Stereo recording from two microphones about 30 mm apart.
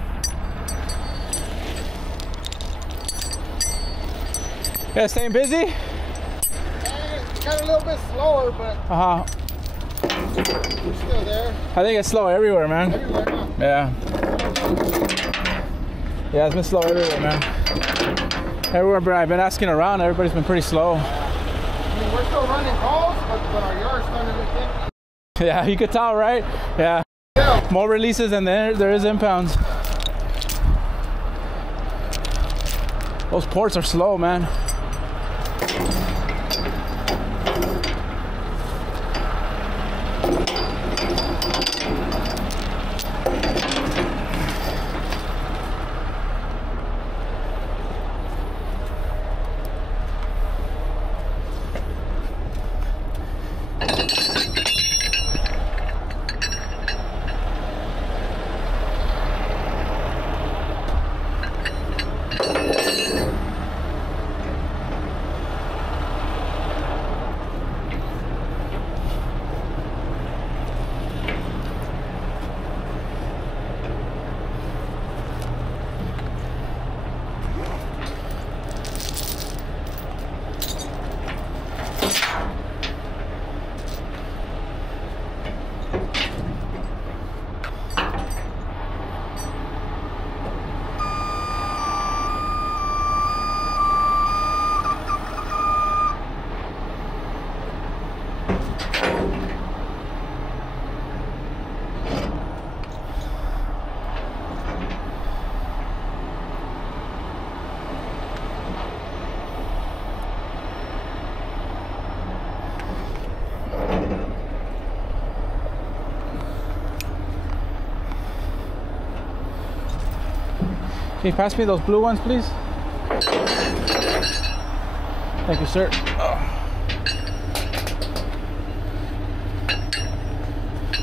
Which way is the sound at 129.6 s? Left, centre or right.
Centre.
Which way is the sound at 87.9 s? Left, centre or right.
Centre.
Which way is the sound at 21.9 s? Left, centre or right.
Centre.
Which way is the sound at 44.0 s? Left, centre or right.
Centre.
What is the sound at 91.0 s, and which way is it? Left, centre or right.
Reversing beeps, left.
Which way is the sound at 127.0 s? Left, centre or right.
Centre.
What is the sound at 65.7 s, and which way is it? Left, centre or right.
Vehicle, centre.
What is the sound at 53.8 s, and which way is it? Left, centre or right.
Clink, centre.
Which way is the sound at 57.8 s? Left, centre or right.
Centre.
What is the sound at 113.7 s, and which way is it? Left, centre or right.
Vehicle, centre.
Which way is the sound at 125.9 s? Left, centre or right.
Centre.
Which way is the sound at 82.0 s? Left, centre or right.
Centre.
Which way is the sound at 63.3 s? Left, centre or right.
Centre.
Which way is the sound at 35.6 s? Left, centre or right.
Centre.